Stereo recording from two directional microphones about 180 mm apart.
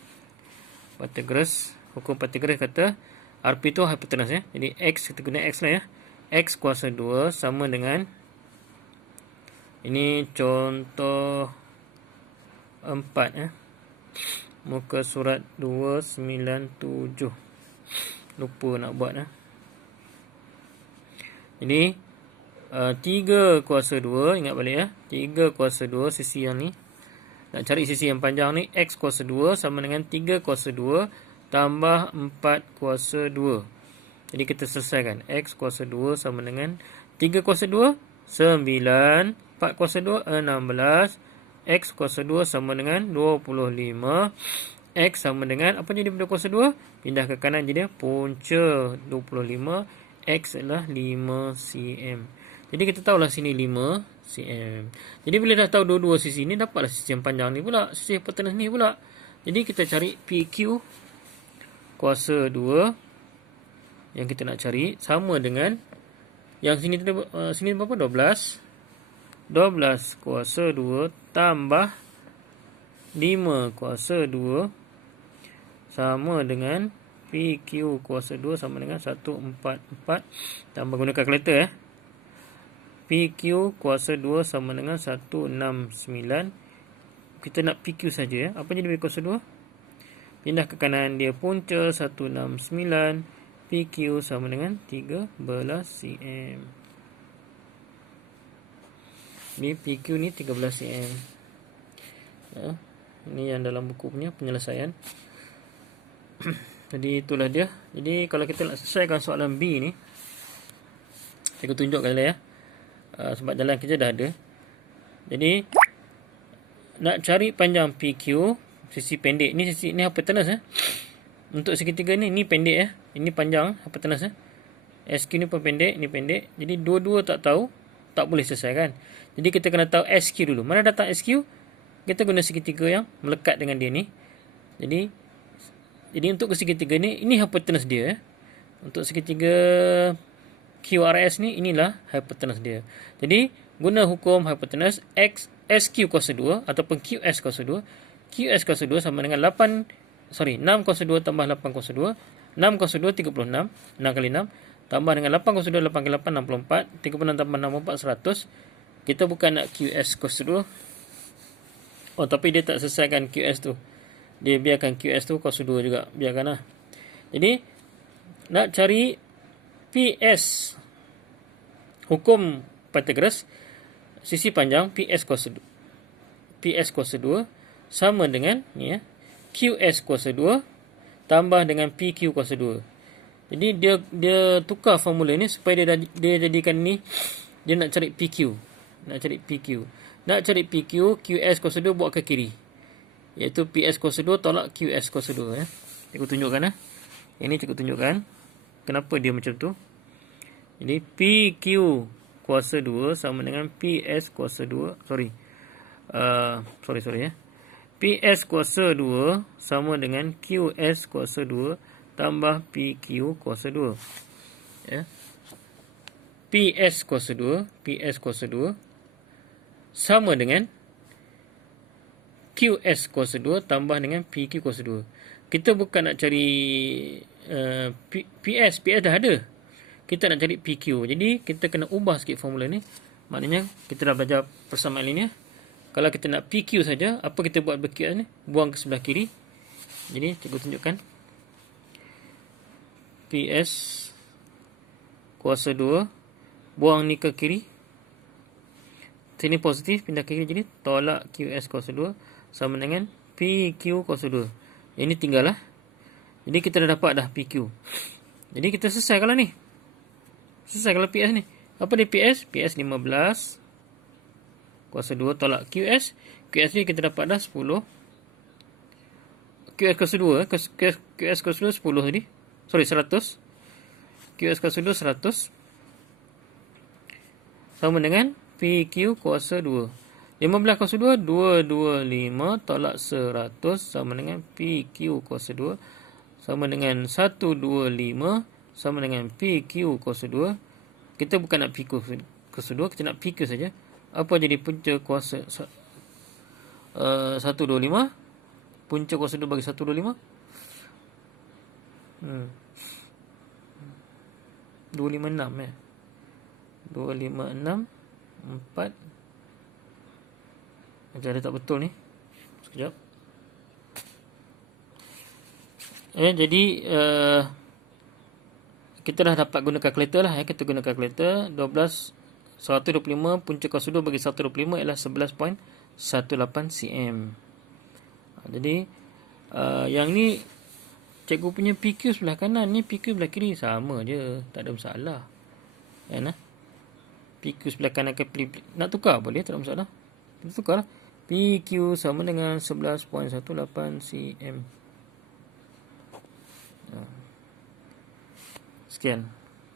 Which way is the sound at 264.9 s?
15° right (ahead or behind).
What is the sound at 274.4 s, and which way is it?
Speech, 20° right (ahead or behind).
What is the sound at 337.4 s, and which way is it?
Speech, 25° right (ahead or behind).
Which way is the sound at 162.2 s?
25° right (ahead or behind).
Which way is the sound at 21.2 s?
15° right (ahead or behind).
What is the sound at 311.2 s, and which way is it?
Speech, 20° right (ahead or behind).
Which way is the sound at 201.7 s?
15° right (ahead or behind).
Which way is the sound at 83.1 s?
15° right (ahead or behind).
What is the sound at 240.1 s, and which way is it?
Speech, 25° right (ahead or behind).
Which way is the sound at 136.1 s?
25° right (ahead or behind).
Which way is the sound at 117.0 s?
25° right (ahead or behind).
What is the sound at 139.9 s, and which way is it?
Speech, 25° right (ahead or behind).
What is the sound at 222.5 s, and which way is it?
Speech, 25° right (ahead or behind).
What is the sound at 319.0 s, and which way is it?
Speech, 20° right (ahead or behind).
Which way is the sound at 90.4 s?
15° right (ahead or behind).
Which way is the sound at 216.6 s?
25° right (ahead or behind).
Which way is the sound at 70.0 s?
15° right (ahead or behind).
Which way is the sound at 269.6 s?
20° right (ahead or behind).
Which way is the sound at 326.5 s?
20° right (ahead or behind).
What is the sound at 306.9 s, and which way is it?
A man's voice, 20° right (ahead or behind).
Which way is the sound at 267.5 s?
20° right (ahead or behind).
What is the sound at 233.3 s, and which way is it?
Speech, 25° right (ahead or behind).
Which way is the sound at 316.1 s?
25° right (ahead or behind).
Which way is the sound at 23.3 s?
15° right (ahead or behind).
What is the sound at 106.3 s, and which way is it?
Speech, 15° right (ahead or behind).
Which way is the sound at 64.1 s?
20° right (ahead or behind).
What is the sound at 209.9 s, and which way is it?
Speech, 15° right (ahead or behind).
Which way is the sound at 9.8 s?
15° right (ahead or behind).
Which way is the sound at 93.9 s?
15° right (ahead or behind).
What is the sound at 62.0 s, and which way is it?
Speech, 20° right (ahead or behind).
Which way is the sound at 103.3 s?
25° right (ahead or behind).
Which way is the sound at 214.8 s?
25° right (ahead or behind).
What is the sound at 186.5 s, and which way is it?
Speech, 25° right (ahead or behind).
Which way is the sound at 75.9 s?
15° right (ahead or behind).